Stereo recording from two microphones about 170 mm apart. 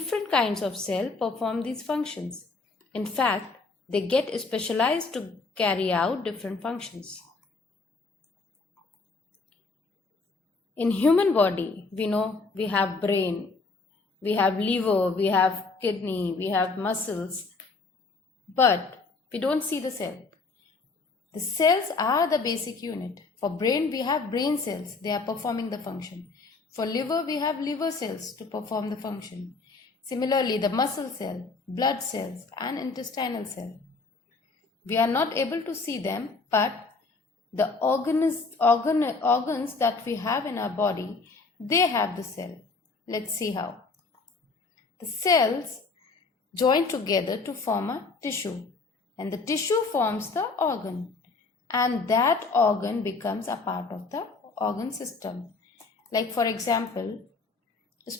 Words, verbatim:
Different kinds of cell perform these functions. In fact, they get specialized to carry out different functions. In human body, we know we have brain, we have liver, we have kidney, we have muscles, but we don't see the cell. The cells are the basic unit. For brain, we have brain cells. They are performing the function. For liver, we have liver cells to perform the function. Similarly, the muscle cell, blood cells, and intestinal cell. We are not able to see them, but the organs, organ, organs that we have in our body, they have the cell. Let's see how. The cells join together to form a tissue, and the tissue forms the organ, and that organ becomes a part of the organ system. Like for example,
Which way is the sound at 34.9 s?
15° left (ahead or behind).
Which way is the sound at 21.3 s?
25° left (ahead or behind).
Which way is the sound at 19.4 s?
5° left (ahead or behind).